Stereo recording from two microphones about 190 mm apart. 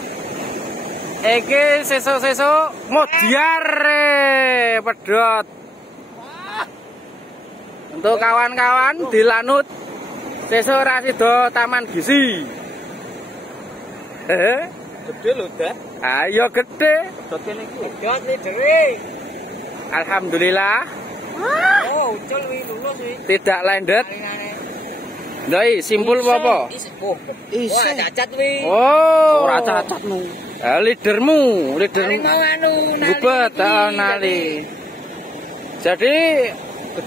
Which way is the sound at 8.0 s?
5° left (ahead or behind).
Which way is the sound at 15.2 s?
Centre (ahead or behind).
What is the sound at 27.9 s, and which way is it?
Speech, 60° left (ahead or behind).